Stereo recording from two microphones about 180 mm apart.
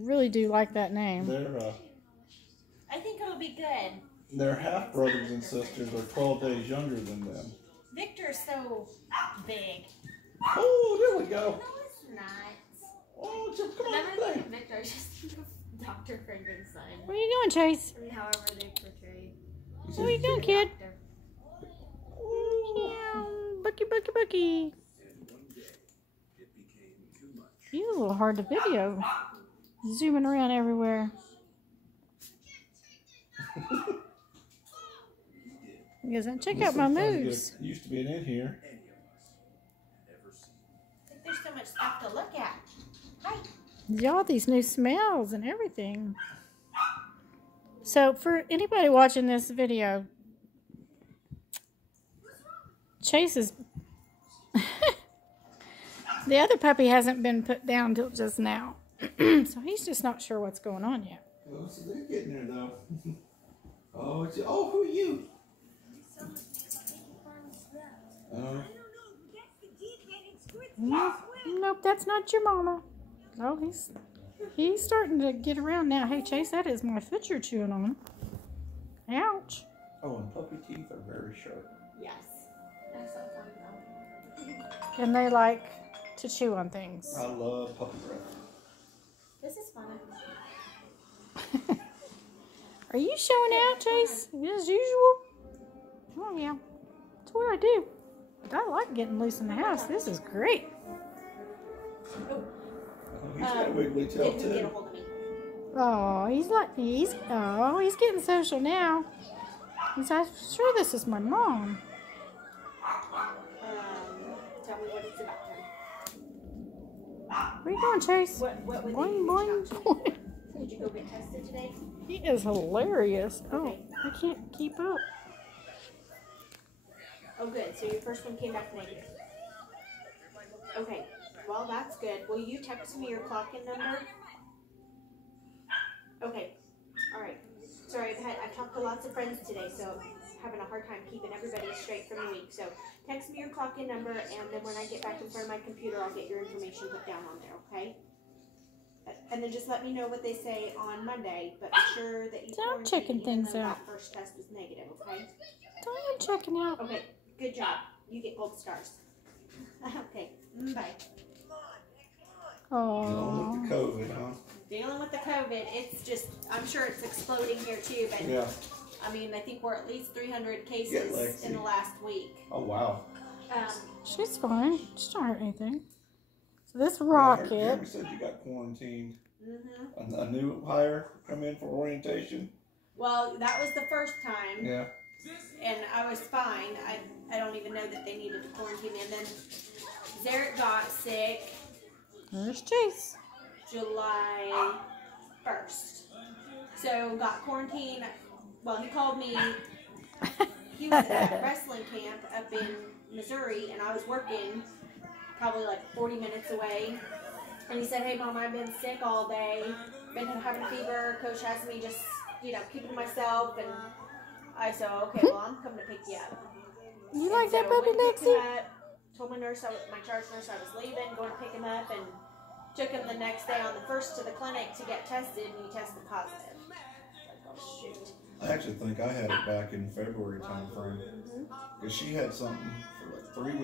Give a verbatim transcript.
Really do like that name. They're, uh, I think it'll be good. Their half brothers and sisters are twelve days younger than them. Victor's so big. Oh, there we go. No, it's not. Oh, Chip, come on, play. Victor, I just think of Doctor Frankenstein. Where are you going, Chase? I mean, however they portray. What are you doing, kid? Oh, Bucky, Bucky, Bucky. You're a little hard to video. Zooming around everywhere. Because check out my moves. Used to being in here. There's so much stuff to look at. Hi. Y'all, these new smells and everything. So for anybody watching this video, Chase is the other puppy hasn't been put down till just now. So he's just not sure what's going on yet. Oh, so they're getting there though. oh, it's, oh, who are you? Uh, nope, nope, that's not your mama. Oh, he's he's starting to get around now. Hey, Chase, that is my foot you're chewing on. Ouch. Oh, and puppy teeth are very sharp. Yes. And they like to chew on things. I love puppy breath. This is fun. Are you showing out, Chase? As usual? Oh, yeah. That's what I do. I like getting loose in the house. This is great. Oh, he's got um, wiggly tail too. Get a hold of me. Oh, he's like he's oh he's getting social now. He's I'm sure this is my mom. Um, tell me what it's about. Where you going, Chase? What what was boing, boing, boing. Did you go get tested today? He is hilarious. Okay. Oh, I can't keep up. Oh, good. So your first one came back negative. Okay. Well, that's good. Will you text me your clock-in number? Okay. All right. Sorry, I've had I've talked to lots of friends today, so I'm having a hard time keeping everybody straight from the week. So text me your clock-in number, and then when I get back in front of my computer, I'll get your information put down on there. Okay. And then just let me know what they say on Monday, but be sure that you I'm checking things out. That first test was negative. Okay. I'm checking out. Okay. Good job. You get gold stars. Okay. Bye. Oh. Dealing with the COVID, huh? Dealing with the COVID. It's just, I'm sure it's exploding here too, but yeah. I mean, I think we're at least three hundred cases in the last week. Oh, wow. Um, She's fine. She don't hurt anything. So this rocket. Yeah, Jeremy said you got quarantined. Mm-hmm. A, a new hire come in for orientation. Well, that was the first time. Yeah. And I was fine. I I don't even know that they needed to quarantine me. And then Zarek got sick. There's Chase. July first. So got quarantined. Well, he called me. He was at wrestling camp up in Missouri, and I was working probably like forty minutes away. And he said, "Hey, Mom, I've been sick all day. Been having a fever. Coach has me just, you know, keeping to myself." And I said, "Okay, well, I'm coming to pick you up." You and like so that puppy, Lexi? Told my nurse, I was, my charge nurse, I was leaving, going to pick him up, and took him the next day on the first to the clinic to get tested, and he tested positive. Like, oh shoot! I actually think I had it back in February time frame because mm-hmm. she had something for like three weeks.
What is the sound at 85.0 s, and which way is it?
A woman's voice, 10° left (ahead or behind).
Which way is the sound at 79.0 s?
5° left (ahead or behind).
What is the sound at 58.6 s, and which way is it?
A woman's voice, 5° left (ahead or behind).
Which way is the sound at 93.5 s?
15° left (ahead or behind).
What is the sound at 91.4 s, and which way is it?
Cough, 15° left (ahead or behind).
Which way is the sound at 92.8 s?
15° left (ahead or behind).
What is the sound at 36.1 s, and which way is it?
A woman's voice, 5° right (ahead or behind).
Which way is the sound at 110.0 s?
5° left (ahead or behind).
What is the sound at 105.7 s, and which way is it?
A woman's voice, 5° left (ahead or behind).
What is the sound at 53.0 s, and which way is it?
A woman's voice, 5° left (ahead or behind).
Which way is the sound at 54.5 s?
5° left (ahead or behind).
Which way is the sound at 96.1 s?
5° left (ahead or behind).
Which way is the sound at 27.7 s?
5° right (ahead or behind).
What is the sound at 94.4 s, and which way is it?
A woman's voice, 15° left (ahead or behind).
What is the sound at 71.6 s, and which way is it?
A woman's voice, 10° left (ahead or behind).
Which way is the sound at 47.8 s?
5° left (ahead or behind).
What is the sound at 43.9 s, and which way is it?
Speech, 5° left (ahead or behind).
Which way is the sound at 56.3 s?
5° left (ahead or behind).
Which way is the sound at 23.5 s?
30° left (ahead or behind).